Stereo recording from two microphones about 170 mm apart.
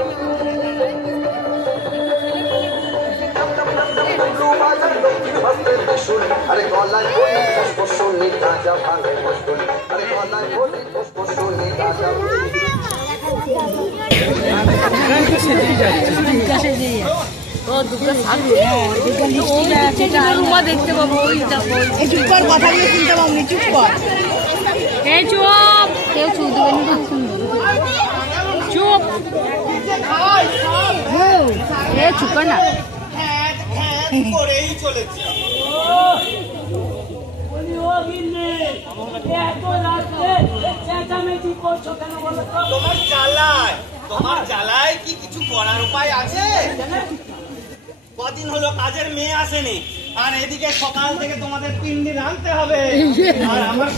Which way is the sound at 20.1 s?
25° left (ahead or behind).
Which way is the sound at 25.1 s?
75° right (ahead or behind).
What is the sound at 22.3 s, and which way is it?
Speech, 45° right (ahead or behind).